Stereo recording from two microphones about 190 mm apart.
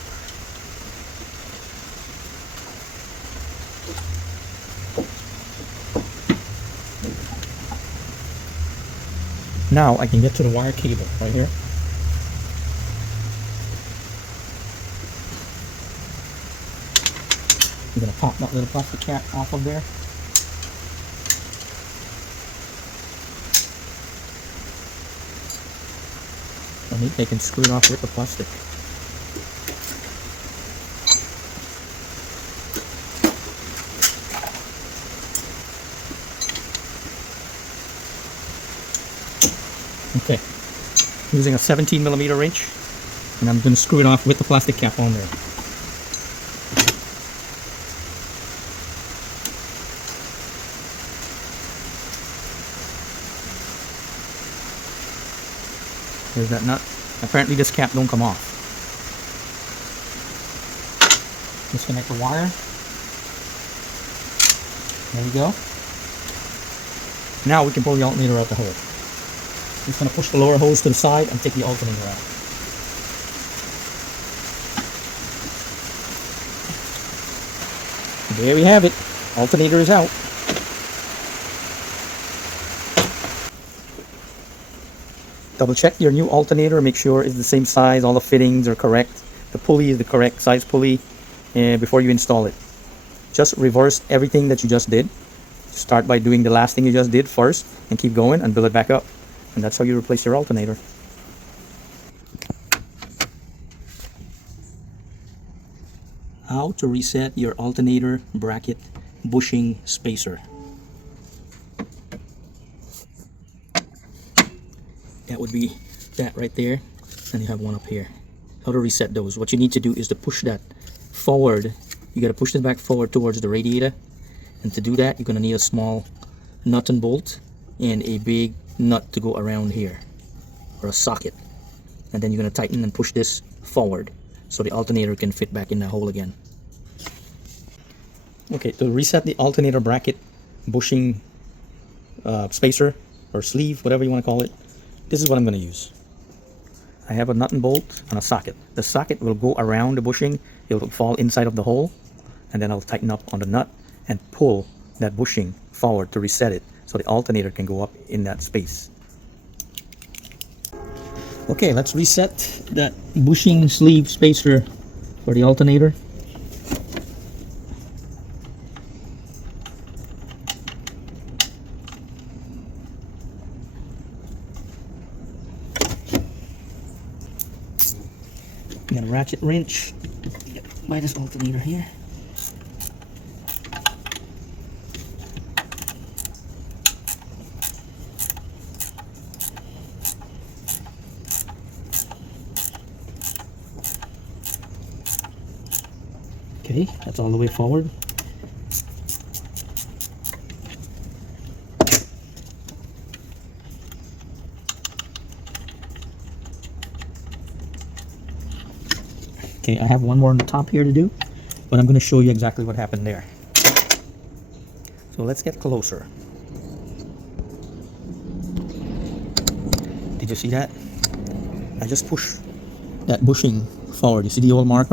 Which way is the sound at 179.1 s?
40° left (ahead or behind).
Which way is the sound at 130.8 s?
15° left (ahead or behind).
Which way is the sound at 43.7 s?
25° left (ahead or behind).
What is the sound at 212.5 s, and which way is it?
Speech, 15° left (ahead or behind).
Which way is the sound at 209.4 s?
50° left (ahead or behind).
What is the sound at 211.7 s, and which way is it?
Speech, 35° left (ahead or behind).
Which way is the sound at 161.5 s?
15° left (ahead or behind).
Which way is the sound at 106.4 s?
35° left (ahead or behind).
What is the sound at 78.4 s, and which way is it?
Speech, 30° left (ahead or behind).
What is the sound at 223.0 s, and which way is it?
A man's voice, 25° left (ahead or behind).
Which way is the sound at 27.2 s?
15° left (ahead or behind).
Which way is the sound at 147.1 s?
15° left (ahead or behind).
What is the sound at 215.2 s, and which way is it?
Speech, 10° right (ahead or behind).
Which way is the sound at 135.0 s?
20° left (ahead or behind).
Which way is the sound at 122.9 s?
20° left (ahead or behind).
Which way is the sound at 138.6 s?
45° left (ahead or behind).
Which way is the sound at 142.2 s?
40° left (ahead or behind).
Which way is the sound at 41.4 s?
10° left (ahead or behind).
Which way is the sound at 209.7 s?
30° left (ahead or behind).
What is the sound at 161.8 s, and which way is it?
Speech, 30° left (ahead or behind).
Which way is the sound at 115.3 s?
35° left (ahead or behind).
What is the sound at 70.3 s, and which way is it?
Speech, 40° left (ahead or behind).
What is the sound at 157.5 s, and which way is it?
Speech, 15° left (ahead or behind).